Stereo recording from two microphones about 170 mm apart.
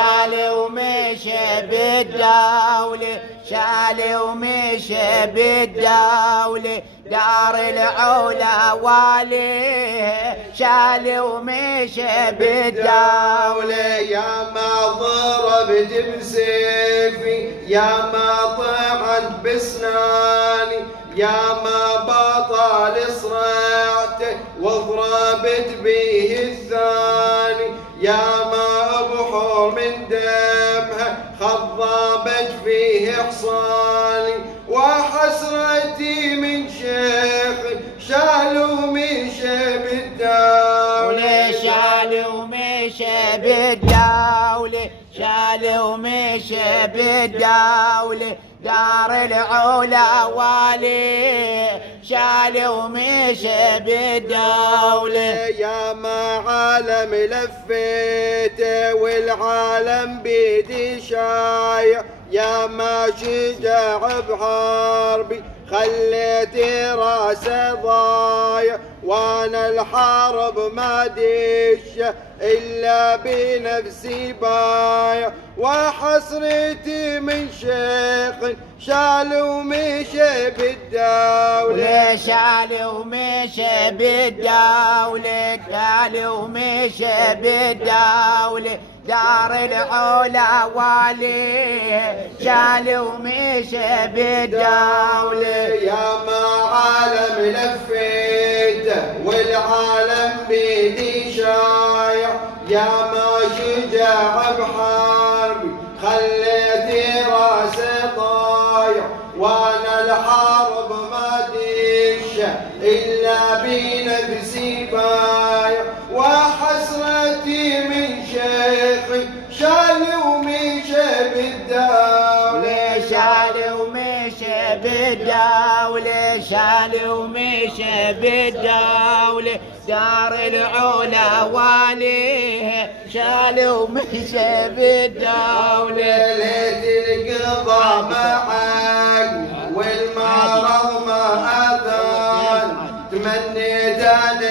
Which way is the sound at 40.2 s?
Centre (ahead or behind).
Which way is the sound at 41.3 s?
25° left (ahead or behind).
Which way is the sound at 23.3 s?
Centre (ahead or behind).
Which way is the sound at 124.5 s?
20° left (ahead or behind).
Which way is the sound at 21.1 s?
Centre (ahead or behind).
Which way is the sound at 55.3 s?
Centre (ahead or behind).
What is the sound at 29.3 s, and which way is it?
Music, centre (ahead or behind).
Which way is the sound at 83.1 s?
25° left (ahead or behind).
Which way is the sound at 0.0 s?
25° left (ahead or behind).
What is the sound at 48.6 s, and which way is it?
Music, 25° left (ahead or behind).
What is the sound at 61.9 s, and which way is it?
Male singing, centre (ahead or behind).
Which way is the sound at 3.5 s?
25° left (ahead or behind).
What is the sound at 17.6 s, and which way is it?
Mantra, centre (ahead or behind).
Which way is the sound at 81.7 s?
20° left (ahead or behind).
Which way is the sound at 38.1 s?
Centre (ahead or behind).